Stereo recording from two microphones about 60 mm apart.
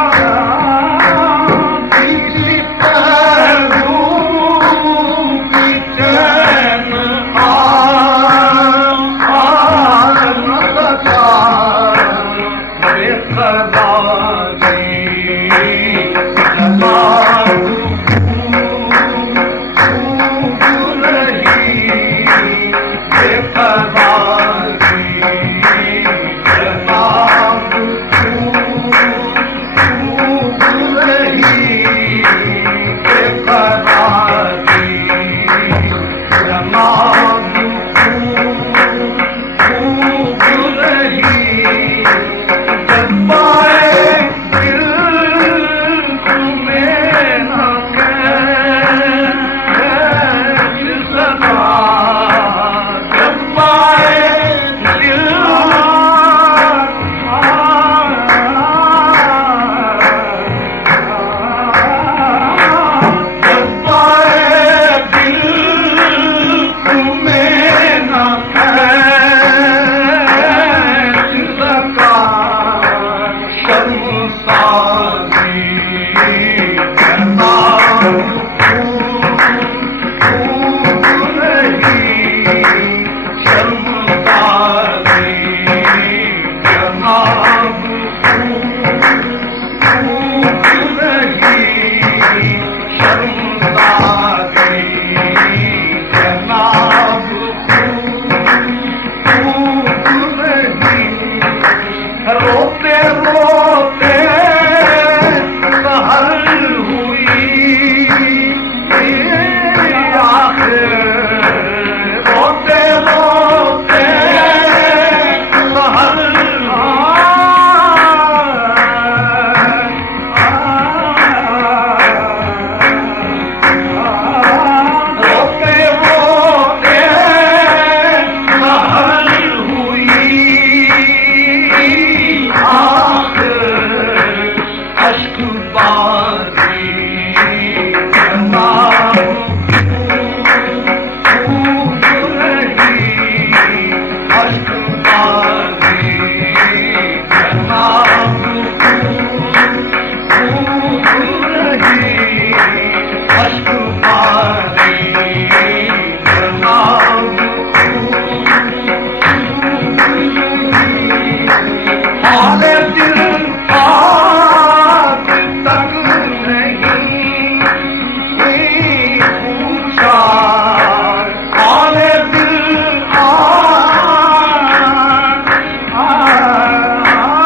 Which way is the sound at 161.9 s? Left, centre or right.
Right.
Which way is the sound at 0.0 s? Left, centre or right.
Right.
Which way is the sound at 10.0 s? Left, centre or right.
Right.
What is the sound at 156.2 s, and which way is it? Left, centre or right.
Music, right.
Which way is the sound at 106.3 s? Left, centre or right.
Right.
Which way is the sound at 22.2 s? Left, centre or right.
Right.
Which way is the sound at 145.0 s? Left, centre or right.
Right.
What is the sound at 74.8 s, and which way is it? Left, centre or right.
Music, right.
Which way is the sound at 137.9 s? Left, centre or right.
Right.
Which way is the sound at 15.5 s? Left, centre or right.
Right.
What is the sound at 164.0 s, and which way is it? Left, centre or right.
Music, right.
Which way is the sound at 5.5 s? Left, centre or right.
Right.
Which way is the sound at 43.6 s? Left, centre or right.
Right.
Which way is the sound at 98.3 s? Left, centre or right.
Right.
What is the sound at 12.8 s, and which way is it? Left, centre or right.
Music, right.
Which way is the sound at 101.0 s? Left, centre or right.
Right.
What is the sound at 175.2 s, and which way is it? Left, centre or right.
Music, right.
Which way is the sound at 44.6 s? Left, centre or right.
Right.